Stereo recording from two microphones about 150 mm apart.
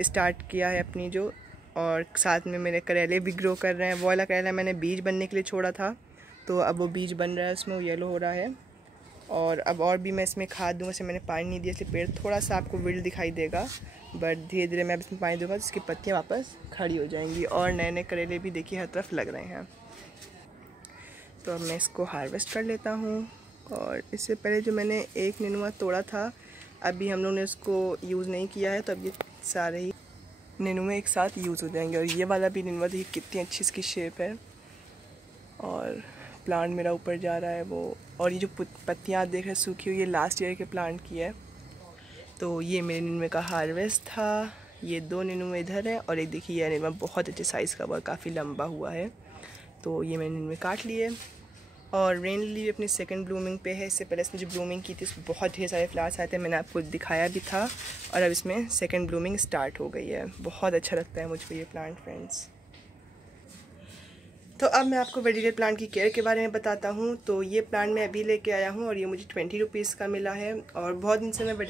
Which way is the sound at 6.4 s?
20° right (ahead or behind).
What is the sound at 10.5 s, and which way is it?
Speech, centre (ahead or behind).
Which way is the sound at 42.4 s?
5° right (ahead or behind).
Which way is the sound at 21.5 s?
15° right (ahead or behind).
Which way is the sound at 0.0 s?
10° right (ahead or behind).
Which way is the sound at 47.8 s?
Centre (ahead or behind).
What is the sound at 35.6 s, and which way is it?
Speech, 5° right (ahead or behind).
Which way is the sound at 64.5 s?
Centre (ahead or behind).